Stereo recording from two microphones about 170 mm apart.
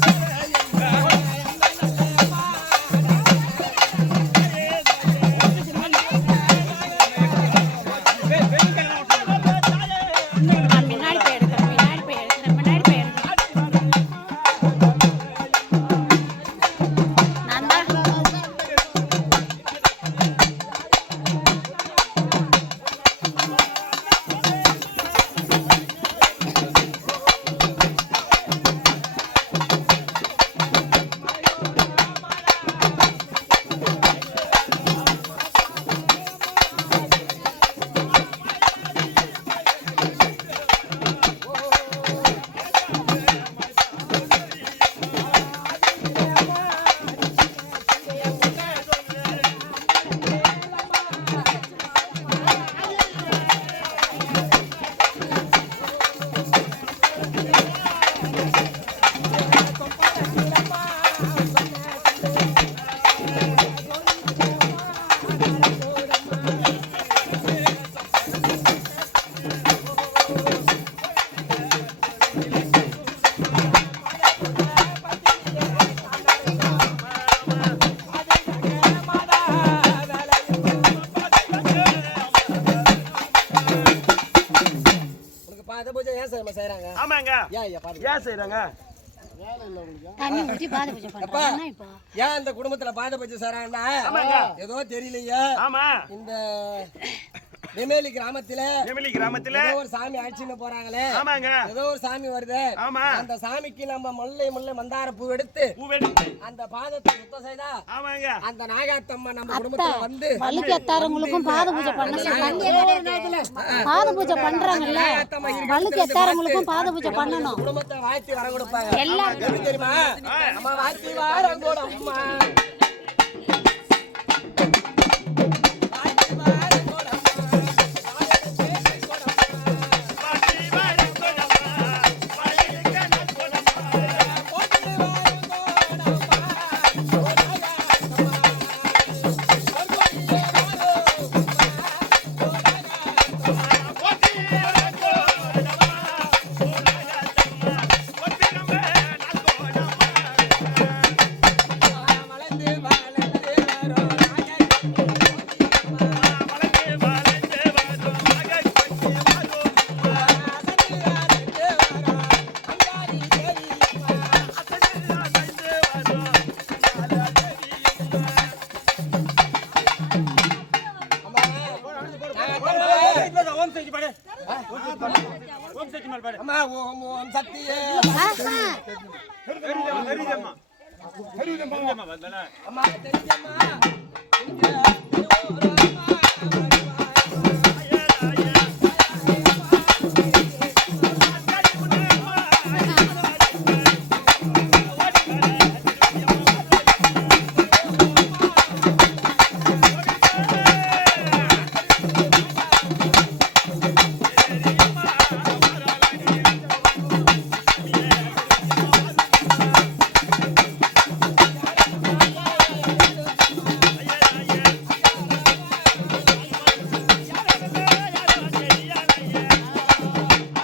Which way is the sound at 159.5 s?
65° left (ahead or behind).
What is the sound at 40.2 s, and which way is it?
Music, 25° left (ahead or behind).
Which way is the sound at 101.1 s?
15° left (ahead or behind).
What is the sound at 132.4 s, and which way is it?
Music, 50° left (ahead or behind).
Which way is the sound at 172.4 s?
30° left (ahead or behind).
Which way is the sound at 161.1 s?
35° left (ahead or behind).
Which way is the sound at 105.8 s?
30° left (ahead or behind).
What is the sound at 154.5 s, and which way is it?
Music, 50° left (ahead or behind).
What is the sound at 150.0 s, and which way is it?
Music, 45° left (ahead or behind).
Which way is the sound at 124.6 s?
65° left (ahead or behind).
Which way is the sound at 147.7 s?
40° left (ahead or behind).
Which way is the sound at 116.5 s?
5° left (ahead or behind).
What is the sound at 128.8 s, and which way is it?
Music, 55° left (ahead or behind).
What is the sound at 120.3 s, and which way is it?
Speech, 15° left (ahead or behind).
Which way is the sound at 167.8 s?
65° left (ahead or behind).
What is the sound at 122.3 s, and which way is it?
Speech, 35° left (ahead or behind).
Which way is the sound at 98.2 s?
25° left (ahead or behind).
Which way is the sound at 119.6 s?
35° left (ahead or behind).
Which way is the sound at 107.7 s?
20° left (ahead or behind).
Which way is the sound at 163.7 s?
55° left (ahead or behind).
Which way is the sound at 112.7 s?
50° left (ahead or behind).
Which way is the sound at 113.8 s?
Centre (ahead or behind).